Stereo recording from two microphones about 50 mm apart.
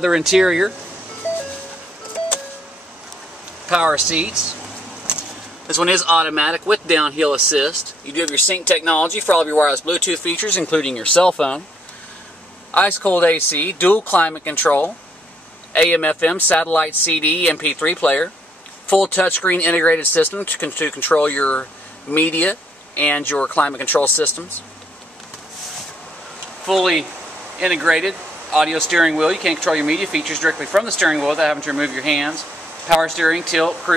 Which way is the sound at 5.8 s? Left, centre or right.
Centre.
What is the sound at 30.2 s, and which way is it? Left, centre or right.
Speech, centre.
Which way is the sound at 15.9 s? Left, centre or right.
Left.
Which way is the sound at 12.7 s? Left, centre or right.
Left.